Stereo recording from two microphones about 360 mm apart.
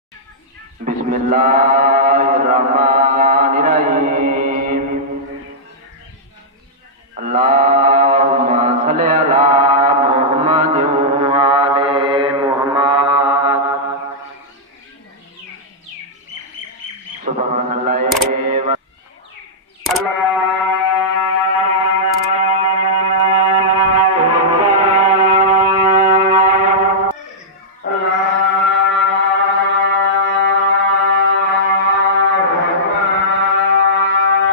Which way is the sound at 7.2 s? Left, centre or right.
Right.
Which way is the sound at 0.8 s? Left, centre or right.
Right.